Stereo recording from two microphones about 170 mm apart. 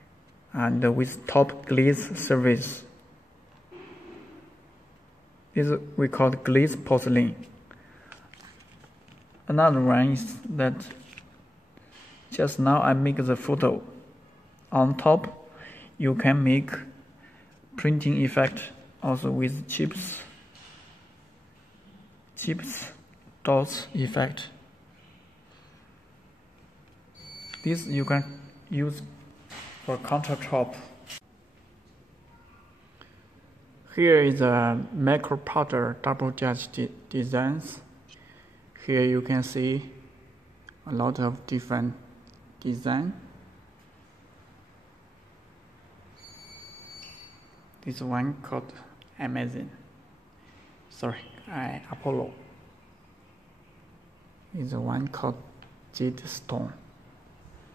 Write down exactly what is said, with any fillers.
and with top glaze surface. This we call glaze porcelain. Another one is that just now I make the photo. On top, you can make printing effect also with chips, chips dots effect. This you can use for counter top. Here is a macro powder double jet de designs. Here you can see a lot of different design. This one called Amazon. Sorry, I Apollo. Is the one called Jade Stone.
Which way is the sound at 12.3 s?
10° left (ahead or behind).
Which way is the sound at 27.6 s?
15° left (ahead or behind).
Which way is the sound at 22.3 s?
10° left (ahead or behind).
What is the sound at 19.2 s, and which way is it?
Speech, 10° left (ahead or behind).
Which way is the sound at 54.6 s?
15° right (ahead or behind).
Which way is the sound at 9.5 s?
10° left (ahead or behind).